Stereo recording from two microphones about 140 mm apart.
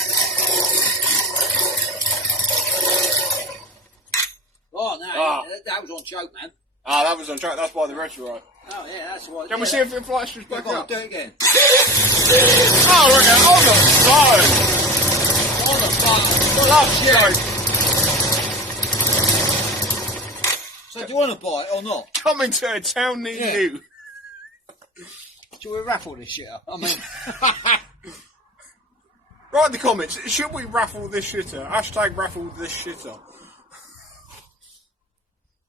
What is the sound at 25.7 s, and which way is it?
Speech, 20° left (ahead or behind).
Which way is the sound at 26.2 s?
35° left (ahead or behind).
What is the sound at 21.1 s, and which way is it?
Speech, 50° left (ahead or behind).